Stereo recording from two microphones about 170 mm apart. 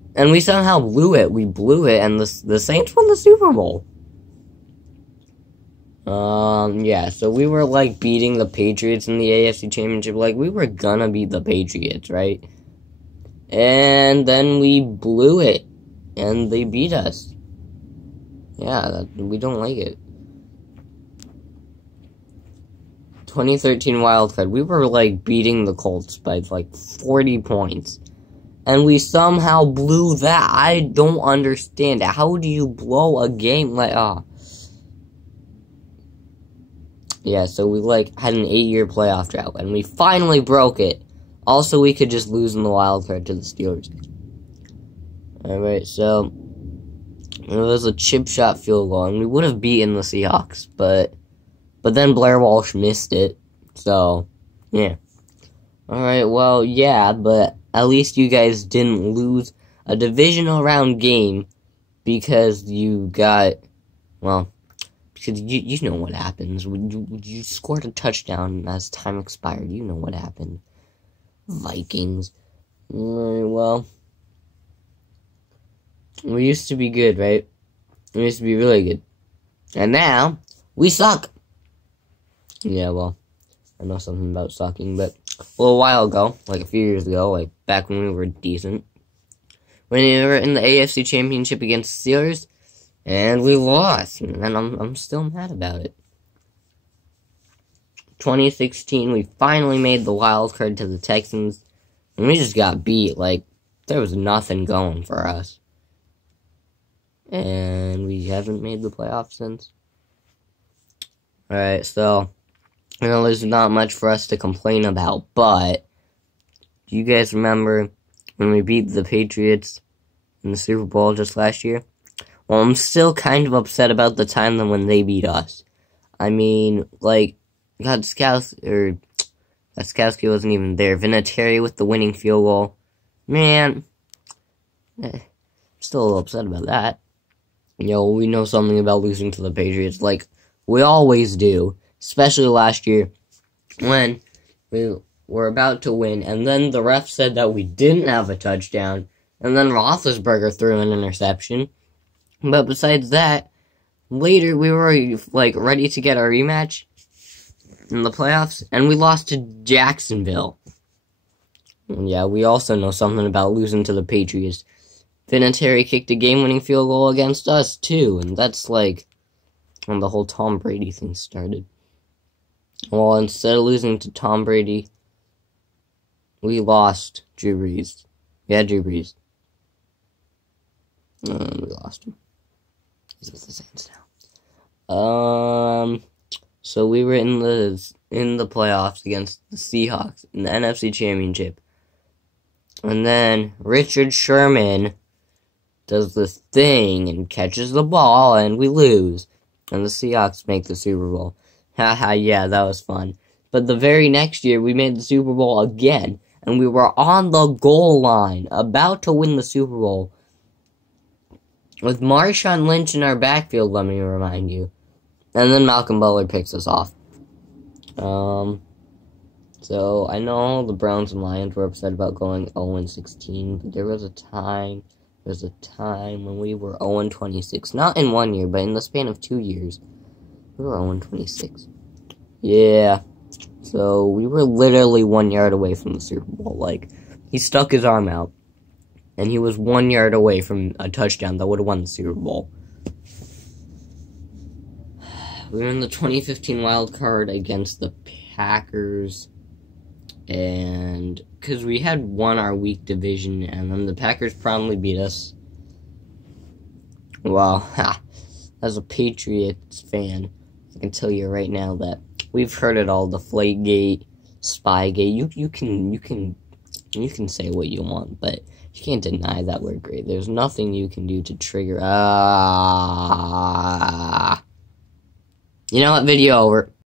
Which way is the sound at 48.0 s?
20° right (ahead or behind).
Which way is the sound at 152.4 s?
20° right (ahead or behind).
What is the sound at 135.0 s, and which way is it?
Speech, 15° right (ahead or behind).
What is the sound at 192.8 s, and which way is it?
Speech, 15° right (ahead or behind).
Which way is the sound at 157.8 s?
20° right (ahead or behind).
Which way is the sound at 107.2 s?
20° right (ahead or behind).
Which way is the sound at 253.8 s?
25° right (ahead or behind).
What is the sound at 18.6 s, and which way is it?
Speech, 20° right (ahead or behind).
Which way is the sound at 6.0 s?
25° right (ahead or behind).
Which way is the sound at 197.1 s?
15° right (ahead or behind).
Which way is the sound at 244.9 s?
30° right (ahead or behind).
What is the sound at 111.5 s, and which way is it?
Speech, 20° right (ahead or behind).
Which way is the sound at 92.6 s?
15° right (ahead or behind).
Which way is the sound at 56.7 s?
25° right (ahead or behind).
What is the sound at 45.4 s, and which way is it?
Speech, 20° right (ahead or behind).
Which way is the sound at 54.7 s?
20° right (ahead or behind).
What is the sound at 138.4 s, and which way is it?
Speech, 20° right (ahead or behind).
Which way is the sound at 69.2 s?
20° right (ahead or behind).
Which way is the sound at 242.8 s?
55° right (ahead or behind).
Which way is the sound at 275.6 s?
25° right (ahead or behind).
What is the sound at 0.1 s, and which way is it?
Speech, 15° right (ahead or behind).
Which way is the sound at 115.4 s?
20° right (ahead or behind).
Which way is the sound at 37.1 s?
25° right (ahead or behind).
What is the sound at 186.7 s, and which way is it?
Speech, 20° right (ahead or behind).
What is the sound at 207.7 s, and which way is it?
Speech, 20° right (ahead or behind).